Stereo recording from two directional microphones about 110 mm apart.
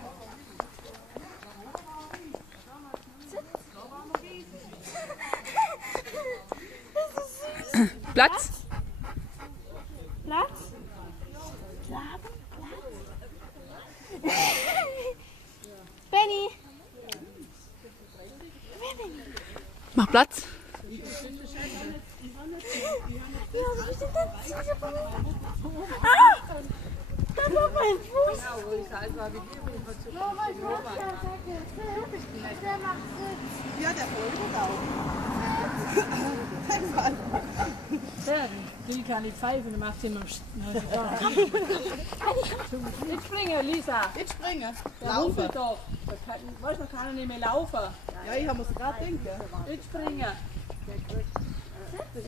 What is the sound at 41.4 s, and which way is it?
Speech, 35° right (ahead or behind).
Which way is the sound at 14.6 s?
65° left (ahead or behind).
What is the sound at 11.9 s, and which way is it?
Chicken, 15° left (ahead or behind).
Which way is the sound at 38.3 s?
50° right (ahead or behind).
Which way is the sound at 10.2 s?
50° left (ahead or behind).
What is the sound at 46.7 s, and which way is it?
Speech, 40° left (ahead or behind).